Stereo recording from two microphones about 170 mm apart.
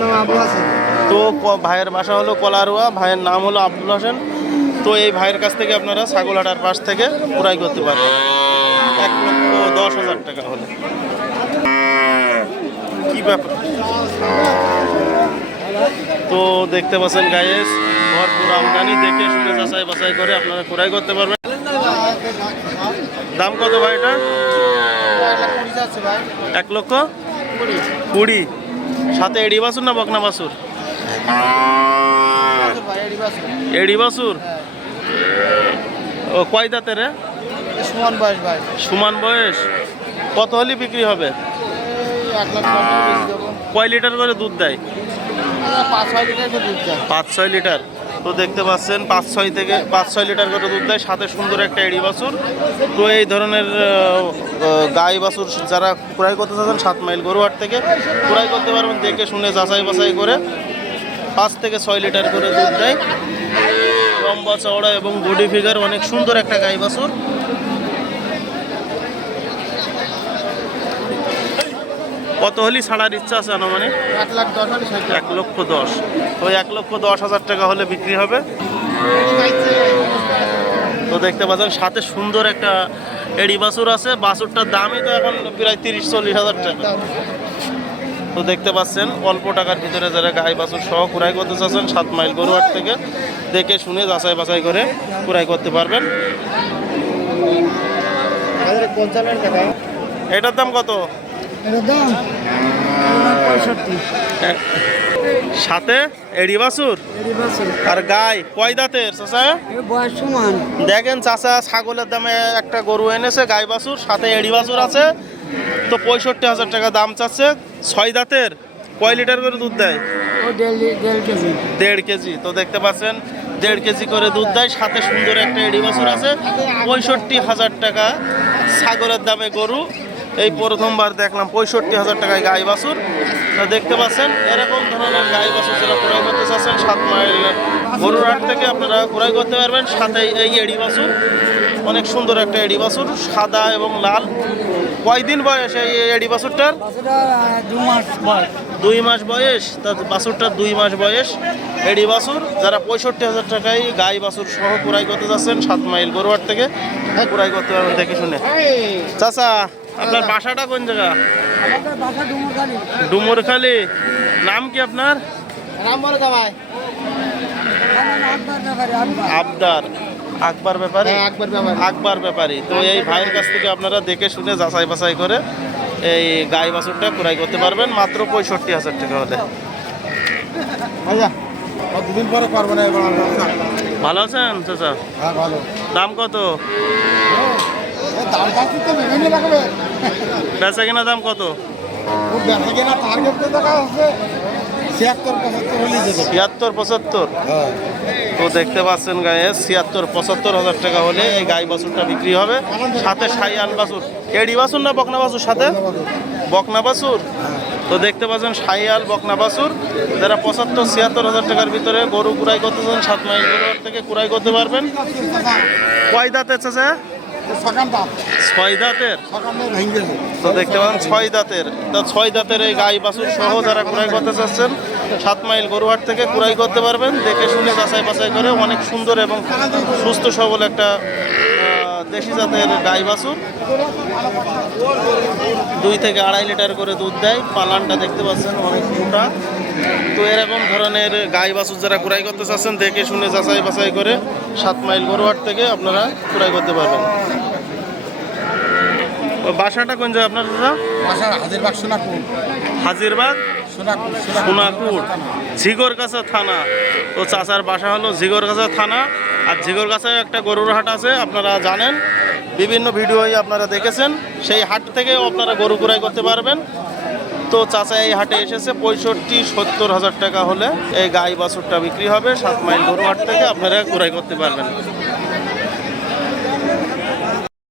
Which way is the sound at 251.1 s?
35° right (ahead or behind).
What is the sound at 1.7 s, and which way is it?
A man's voice, 5° right (ahead or behind).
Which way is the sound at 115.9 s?
5° right (ahead or behind).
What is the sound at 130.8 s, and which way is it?
A man's voice, 10° right (ahead or behind).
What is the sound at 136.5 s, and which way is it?
A man's voice, 5° right (ahead or behind).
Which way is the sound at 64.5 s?
Centre (ahead or behind).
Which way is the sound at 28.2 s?
20° right (ahead or behind).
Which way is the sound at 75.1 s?
10° right (ahead or behind).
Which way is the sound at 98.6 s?
50° left (ahead or behind).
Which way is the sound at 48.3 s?
Centre (ahead or behind).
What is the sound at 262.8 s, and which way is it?
A man's voice, 15° right (ahead or behind).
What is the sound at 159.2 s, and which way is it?
A man's voice, 15° right (ahead or behind).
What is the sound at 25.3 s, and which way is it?
Speech, 35° right (ahead or behind).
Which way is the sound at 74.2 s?
30° right (ahead or behind).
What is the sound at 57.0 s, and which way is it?
Speech, centre (ahead or behind).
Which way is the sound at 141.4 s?
30° right (ahead or behind).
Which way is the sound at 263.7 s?
10° right (ahead or behind).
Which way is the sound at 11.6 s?
60° right (ahead or behind).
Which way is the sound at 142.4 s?
10° right (ahead or behind).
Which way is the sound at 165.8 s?
35° left (ahead or behind).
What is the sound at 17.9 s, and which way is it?
Cattle, 50° right (ahead or behind).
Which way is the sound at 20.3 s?
5° right (ahead or behind).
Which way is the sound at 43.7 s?
10° right (ahead or behind).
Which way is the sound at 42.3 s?
30° right (ahead or behind).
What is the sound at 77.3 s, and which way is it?
Speech, 5° right (ahead or behind).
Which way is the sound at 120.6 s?
30° right (ahead or behind).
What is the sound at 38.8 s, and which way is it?
Speech, 5° right (ahead or behind).